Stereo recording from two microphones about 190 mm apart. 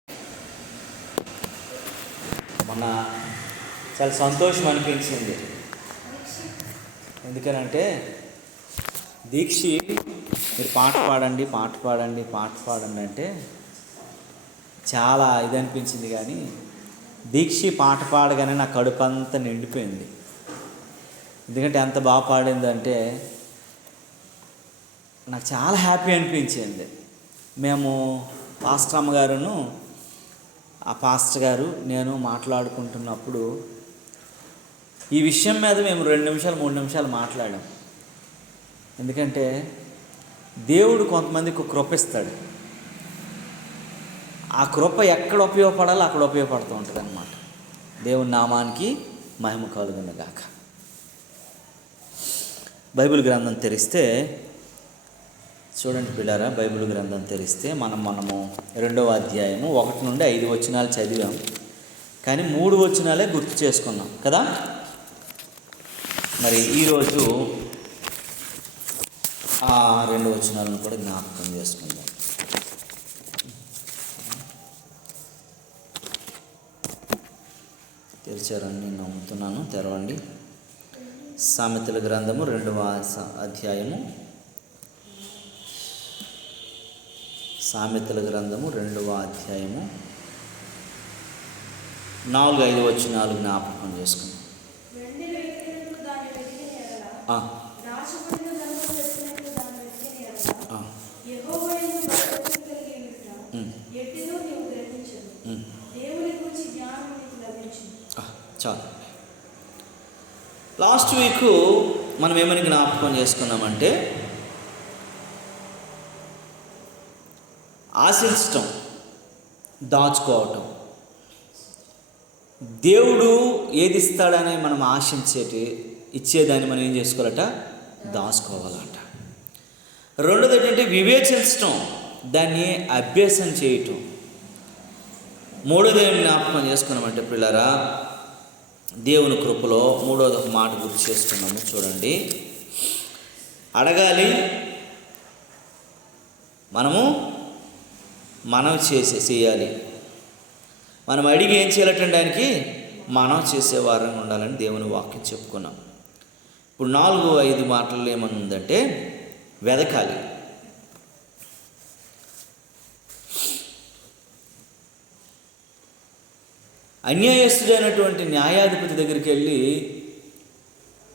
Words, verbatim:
మొన్న చాలా సంతోషం అనిపించింది. ఎందుకనంటే దీక్షి మీరు పాట పాడండి పాట పాడండి పాట పాడండి అంటే చాలా ఇది అనిపించింది. కానీ దీక్షి పాట పాడగానే నా కడుపు అంతా నిండిపోయింది. ఎందుకంటే ఎంత బాగా పాడిందంటే నాకు చాలా హ్యాపీ అనిపించింది. మేము పాస్టర్ అమ్మగారును ఆ పాస్టర్ గారు నేను మాట్లాడుకుంటున్నప్పుడు ఈ విషయం మీద మేము రెండు నిమిషాలు మూడు నిమిషాలు మాట్లాడాం. ఎందుకంటే దేవుడు కొంతమందికి కృప ఇస్తాడు. ఆ కృప ఎక్కడ ఉపయోగపడాలో అక్కడ ఉపయోగపడుతూ ఉంటుంది అన్నమాట. దేవుని నామానికి మహిమ కలుగునుగాక. బైబిల్ గ్రంథం తెరిస్తే చూడండి పిల్లారా, బైబిల్ గ్రంథం తెరిస్తే మనం మనము రెండవ అధ్యాయము ఒకటి నుండి ఐదు వచనాలు చదివాం, కానీ మూడు వచనాలే గుర్తు చేసుకున్నాం కదా. మరి ఈరోజు ఆ రెండు వచనాలను కూడా జ్ఞాపకం చేసుకుందాం. తెరిచారని నేను నమ్ముతున్నాను. తెరవండి. సామెతల గ్రంథము రెండవ అధ్యాయము సామెతల గ్రంథము రెండవ అధ్యాయము నాలుగు ఐదు వచనాలు జ్ఞాపకం చేసుకుందాం. చాలు. లాస్ట్ వీక్ మనం ఏమని జ్ఞాపకం చేసుకున్నామంటే ఆశించటం, దాచుకోవటం, దేవుడు ఏది ఇస్తాడని మనం ఆశించేటి ఇచ్చేదాన్ని మనం ఏం చేసుకోవాలట, దాచుకోవాలట. రెండోది ఏంటంటే వివేచించటం, దాన్ని అభ్యాసం చేయటం. మూడోది ఏం జ్ఞాపకం చేసుకున్నామంటే పిల్లరా, దేవుని కృపలో మూడోది ఒక మాట గుర్తు చేసుకున్నాము. చూడండి, అడగాలి, మనము మనం చేసే చేయాలి. మనం అడిగి ఏం చేయాలటండానికి మనం చేసేవారంగా ఉండాలని దేవుని వాక్యం చెప్పుకున్నాం. ఇప్పుడు నాలుగు ఐదు మాటలు ఏమనుందంటే వెదకాలి. అన్యాయస్తుడైనటువంటి న్యాయాధిపతి దగ్గరికి వెళ్ళి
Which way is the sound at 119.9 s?
40° right (ahead or behind).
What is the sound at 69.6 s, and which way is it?
Mantra, 50° right (ahead or behind).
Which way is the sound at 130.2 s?
40° right (ahead or behind).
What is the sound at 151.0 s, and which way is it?
A man's voice, 40° right (ahead or behind).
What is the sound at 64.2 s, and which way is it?
A man's voice, 25° right (ahead or behind).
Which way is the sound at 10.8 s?
35° right (ahead or behind).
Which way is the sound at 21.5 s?
35° right (ahead or behind).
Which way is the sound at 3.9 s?
40° right (ahead or behind).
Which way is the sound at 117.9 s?
40° right (ahead or behind).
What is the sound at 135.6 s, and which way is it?
A man's voice, 40° right (ahead or behind).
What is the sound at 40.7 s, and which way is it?
Speech, 30° right (ahead or behind).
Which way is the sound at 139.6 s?
45° right (ahead or behind).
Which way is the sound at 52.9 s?
25° right (ahead or behind).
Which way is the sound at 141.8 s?
45° right (ahead or behind).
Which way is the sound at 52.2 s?
30° right (ahead or behind).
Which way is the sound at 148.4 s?
40° right (ahead or behind).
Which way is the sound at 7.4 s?
45° right (ahead or behind).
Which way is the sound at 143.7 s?
40° right (ahead or behind).